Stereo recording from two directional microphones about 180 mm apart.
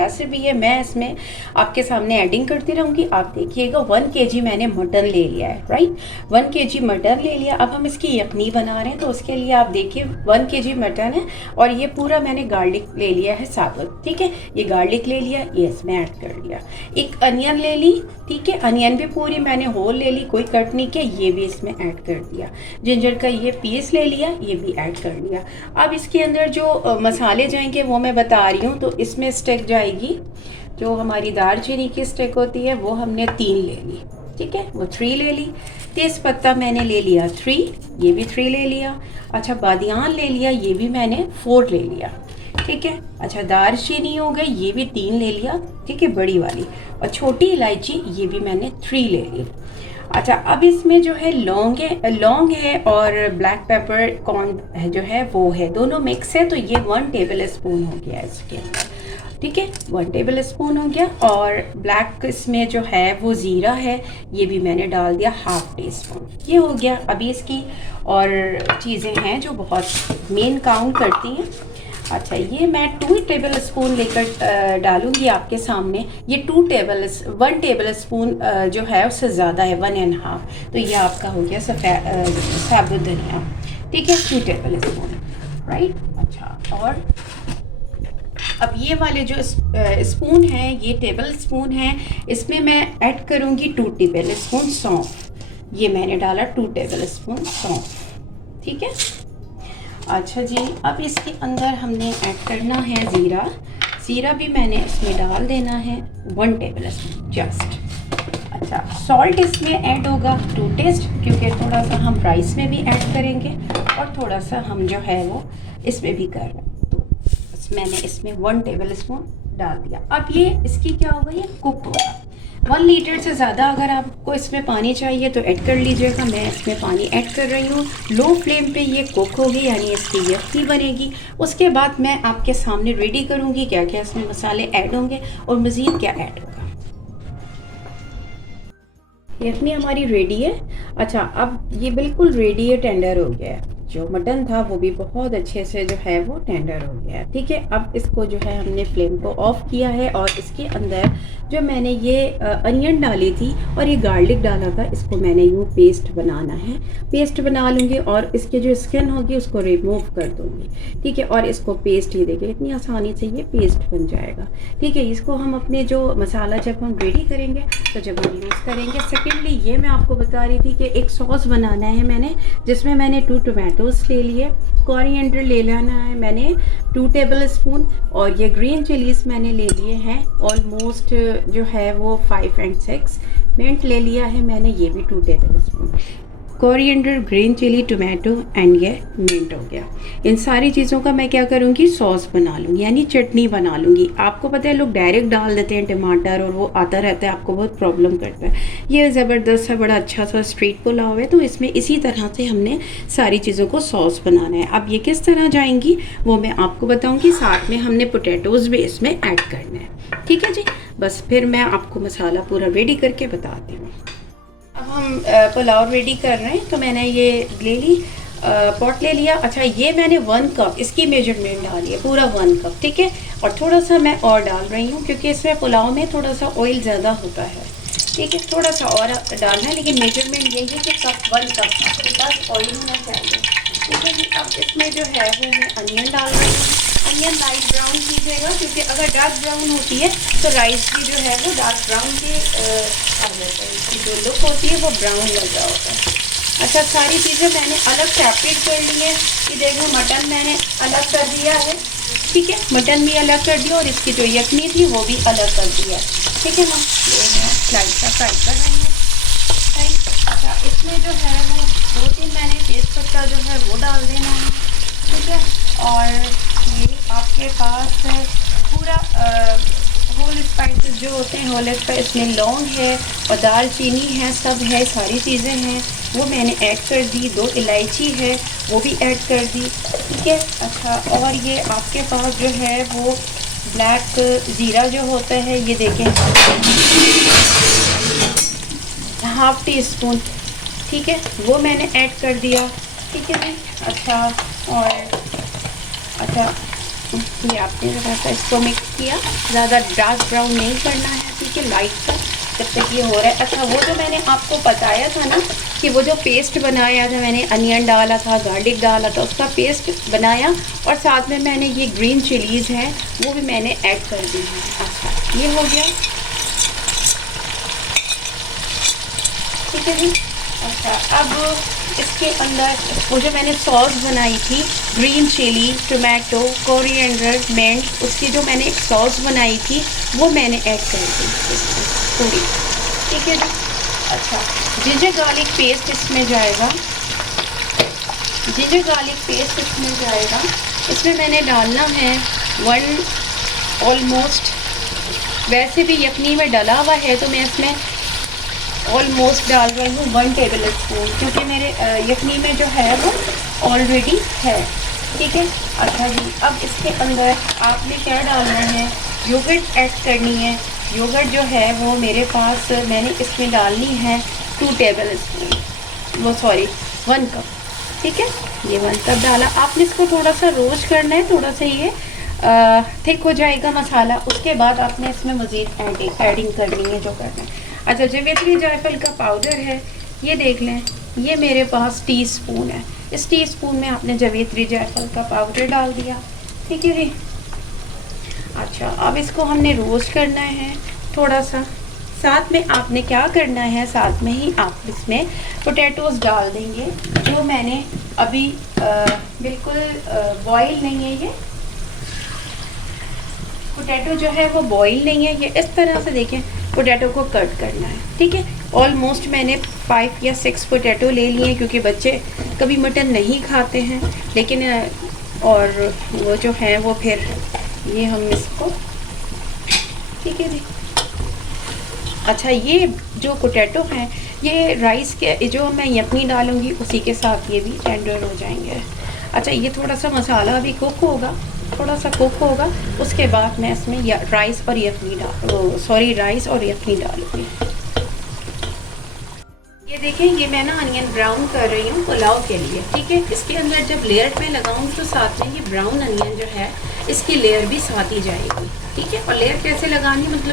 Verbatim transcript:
भी है, मैं इसमें आपके सामने एडिंग करती रहूँगी। आप देखिएगा वन केजी मैंने मटन ले लिया है, राइट, वन केजी मटन ले लिया। अब हम इसकी यखनी बना रहे हैं, तो उसके लिए आप देखिए वन केजी मटन है और ये पूरा मैंने गार्लिक ले लिया है साबुत, ठीक है। ये गार्लिक ले लिया, ये इसमें ऐड कर लिया। एक अनियन ले ली, ठीक है, अनियन भी पूरी मैंने होल ले ली, कोई कट नहीं किया, ये भी इसमें ऐड कर दिया। जिंजर का ये पीस ले लिया, ये भी ऐड कर लिया। अब इसके अंदर जो मसाले जाएंगे वो मैं बता रही हूँ। तो इसमें स्टिक जाएगी, जो हमारी दालचीनी की स्टिक होती है वो हमने तीन ले ली, ठीक है, वो थ्री ले ली। तेज पत्ता मैंने ले लिया थ्री, ये भी थ्री ले लिया। अच्छा, बादियान ले लिया, ये भी मैंने फोर ले लिया, ठीक है। अच्छा, दालचीनी हो गई, ये भी तीन ले लिया, ठीक है, बड़ी वाली। और छोटी इलायची ये भी मैंने थ्री ले ली। अच्छा, अब इसमें जो है लौंग है लौंग है और ब्लैक पेपर कॉर्न है जो है वो है, दोनों मिक्स है। तो ये वन टेबल स्पून हो गया इसके अंदर, ठीक है, वन टेबल स्पून हो गया। और ब्लैक इसमें जो है वो ज़ीरा है, ये भी मैंने डाल दिया हाफ टी स्पून, ये हो गया। अभी इसकी और चीज़ें हैं जो बहुत मेन काउंट करती हैं। अच्छा, ये मैं टू टेबल स्पून लेकर डालूंगी आपके सामने। ये to table one table spoon जो है उससे ज़्यादा है, वन एंड हाफ। तो ये आपका हो गया सफ़ेद साबुत धनिया, ठीक है, टू टेबल स्पून, राइट। अच्छा, और अब ये वाले जो स्पून हैं, ये टेबल स्पून हैं, इसमें मैं ऐड करूँगी टू टेबल स्पून सौंफ। ये मैंने डाला टू टेबल स्पून सौंफ, ठीक है। अच्छा जी, अब इसके अंदर हमने ऐड करना है ज़ीरा। ज़ीरा भी मैंने इसमें डाल देना है वन टेबल स्पून जस्ट। अच्छा, सॉल्ट इसमें ऐड होगा टू टेस्ट, क्योंकि थोड़ा सा हम राइस में भी ऐड करेंगे और थोड़ा सा हम जो है वो इसमें भी कर रहे हैं। तो मैंने इसमें वन टेबल स्पून डाल दिया। अब ये इसकी क्या होगा, ये कुक होगा। वन लीटर से ज़्यादा अगर आपको इसमें पानी चाहिए तो ऐड कर लीजिएगा। मैं इसमें पानी ऐड कर रही हूँ। लो फ्लेम पे ये कुक होगी, यानी इसकी यखनी बनेगी। उसके बाद मैं आपके सामने रेडी करूँगी क्या क्या इसमें मसाले ऐड होंगे और मज़ीद क्या ऐड होगा। यखनी हमारी रेडी है। अच्छा, अब ये बिल्कुल रेडी है, टेंडर हो गया है। जो मटन था वो भी बहुत अच्छे से जो है वो टेंडर हो गया है, ठीक है। अब इसको जो है हमने फ्लेम को ऑफ किया है और इसके अंदर जो मैंने ये अनियन डाली थी और ये गार्लिक डाला था, इसको मैंने यूँ पेस्ट बनाना है। पेस्ट बना लूँगी और इसके जो स्किन होगी उसको रिमूव कर दूँगी, ठीक है। और इसको पेस्ट ही देखिए इतनी आसानी से ये पेस्ट बन जाएगा, ठीक है। इसको हम अपने जो मसाला जब हम रेडी करेंगे तो जब हम यूज़ करेंगे। सेकेंडली ये मैं आपको बता रही थी कि एक सॉस बनाना है मैंने, जिसमें मैंने टू टोमेटो ले लिए, कोरिएंडर ले लेना है मैंने टू टेबल स्पून, और ये ग्रीन चिलीज मैंने ले लिए हैं ऑलमोस्ट जो है वो फाइव एंड सिक्स। मिंट ले लिया है मैंने, ये भी to table spoon. Coriander, green chilli, tomato and ये मिंट हो गया। इन सारी चीज़ों का मैं क्या करूँगी, सॉस बना लूँगी, यानी चटनी बना लूँगी। आपको पता है लोग डायरेक्ट डाल देते हैं टमाटर और वो आता रहता है, आपको बहुत प्रॉब्लम करता है। ये ज़बरदस्त सा बड़ा अच्छा सा स्ट्रीट पुलाव है, तो इसमें इसी तरह से हमने सारी चीज़ों को सॉस बनाना है। अब ये किस तरह जाएंगी वो मैं आपको बताऊँगी। साथ में हमने पोटैटोज़ भी इसमें ऐड करना है, ठीक है जी। बस फिर मैं आपको मसाला पूरा रेडी करके बताती हूँ। अब हम पुलाव रेडी कर रहे हैं, तो मैंने ये ले ली पॉट ले लिया। अच्छा, ये मैंने वन कप इसकी मेजरमेंट डाली है, पूरा वन कप, ठीक है। और थोड़ा सा मैं और डाल रही हूँ क्योंकि इसमें पुलाव में थोड़ा सा ऑयल ज़्यादा होता है। ठीक है, थोड़ा सा और डालना है, लेकिन मेजरमेंट यही है कि कप वन कप आपके पास ऑयल होना चाहिए। ठीक है जी, अब इसमें जो है वो मैं अनियन डाल रही हूँ। अनियन लाइट ब्राउन कीजिएगा, क्योंकि अगर डार्क ब्राउन होती है तो राइस की जो है वो डार्क ब्राउन के आ जाता है, इसकी जो लुक होती है वो ब्राउन लग रहा होता है। अच्छा, सारी चीज़ें मैंने अलग सेपरेट कर ली है कि देखो मटन मैंने अलग कर दिया है। ठीक है, मटन भी अलग कर दिया और इसकी जो यखनी थी वो भी अलग कर दिया। ठीक है ना, ये मैं स्लाइस का फ्राई कर रही हूँ। राइट, अच्छा इसमें जो है वो दो तीन मैंने तेज़ पत्ता जो है वो डाल देना है। ठीक है, और ये आपके पास पूरा होल स्पाइसेस जो होते हैं, होल स्पाइस इसमें लौंग है और दालचीनी है, सब है, सारी चीज़ें हैं वो मैंने ऐड कर दी। दो इलायची है वो भी ऐड कर दी। ठीक है, अच्छा और ये आपके पास जो है वो ब्लैक ज़ीरा जो होता है, ये देखें हाफ टी स्पून। ठीक है, वो मैंने ऐड कर दिया। ठीक है जी, अच्छा और अच्छा ये आपने ज़रा सा इसको मिक्स किया, ज़्यादा डार्क ब्राउन नहीं करना है। ठीक है, लाइट सा जब तक ये हो रहा है। अच्छा, वो जो मैंने आपको बताया था ना कि वो जो पेस्ट बनाया था मैंने, अनियन डाला था, गार्लिक डाला था, उसका पेस्ट बनाया और साथ में मैंने ये ग्रीन चिलीज़ हैं वो भी मैंने ऐड कर दी है। अच्छा, ये हो गया। ठीक है जी, अच्छा अब इसके अंदर वो जो मैंने सॉस बनाई थी, green chilli, tomato, coriander, mint, उसकी जो मैंने एक सॉस बनाई थी वो मैंने ऐड कर दी थोड़ी। ठीक है जी, अच्छा जिंजर गार्लिक पेस्ट इसमें जाएगा, जिंजर गार्लिक पेस्ट इसमें जाएगा। इसमें मैंने डालना है वन ऑलमोस्ट, वैसे भी यखनी में डला हुआ है तो मैं इसमें ऑलमोस्ट डाल रही हूँ वन टेबल स्पून, क्योंकि मेरे यखनी में जो है वो ऑलरेडी है। ठीक है, अच्छा जी अब इसके अंदर आपने क्या डालना है, योगर्ट ऐड करनी है। योगर्ट जो है वो मेरे पास मैंने इसमें डालनी है टू टेबल स्पून, वो सॉरी वन कप। ठीक है, ये वन कप डाला। आपने इसको थोड़ा सा रोस्ट करना है, थोड़ा सा ये थिक हो जाएगा मसाला, उसके बाद आपने इसमें मज़ीद एडिंग एडिंग करनी है जो करना है। अच्छा, जावित्री जायफल का पाउडर है, ये देख लें, ये मेरे पास टी स्पून है। इस टी स्पून में आपने जावित्री जायफल का पाउडर डाल दिया। ठीक है जी, अच्छा अब इसको हमने रोस्ट करना है थोड़ा सा। साथ में आपने क्या करना है, साथ में ही आप इसमें पोटैटोज़ डाल देंगे जो मैंने अभी आ, बिल्कुल बॉयल नहीं है। ये पोटैटो जो है वो बॉयल नहीं है, ये इस तरह से देखें पोटैटो को कट करना है। ठीक है, ऑलमोस्ट मैंने फाइव या सिक्स पोटैटो ले लिए हैं, क्योंकि बच्चे कभी मटन नहीं खाते हैं, लेकिन और वो जो है वो फिर ये हम इसको, ठीक है जी। अच्छा, ये जो पोटैटो हैं ये राइस के जो मैं यखनी डालूँगी उसी के साथ ये भी टेंडर हो जाएंगे। अच्छा, ये थोड़ा सा मसाला भी कुक होगा, थोड़ा सा कुक होगा, उसके बाद मैं इसमें या राइस और यखनी डाल सॉरी राइस और यखनी डालूँगी। ये देखें, ये मैं ना अनियन ब्राउन कर रही हूँ पुलाव के लिए। ठीक है, इसके अंदर जब लेयर पे लगाऊंगी तो साथ में ये ब्राउन अनियन जो है इसकी लेयर भी साथ ही जाएगी। ठीक है, और लेयर कैसे लगानी, मतलब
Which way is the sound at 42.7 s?
30° left (ahead or behind).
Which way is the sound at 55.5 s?
30° left (ahead or behind).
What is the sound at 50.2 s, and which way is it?
A woman's voice, 30° left (ahead or behind).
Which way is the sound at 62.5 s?
35° left (ahead or behind).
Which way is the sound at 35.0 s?
30° left (ahead or behind).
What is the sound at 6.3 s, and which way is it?
A woman's voice, 40° left (ahead or behind).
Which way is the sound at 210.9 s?
55° left (ahead or behind).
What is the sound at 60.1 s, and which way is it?
A woman's voice, 30° left (ahead or behind).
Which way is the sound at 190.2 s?
50° left (ahead or behind).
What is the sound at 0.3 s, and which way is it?
A woman's voice, 45° left (ahead or behind).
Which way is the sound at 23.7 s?
40° left (ahead or behind).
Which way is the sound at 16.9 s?
40° left (ahead or behind).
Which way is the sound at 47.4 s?
35° left (ahead or behind).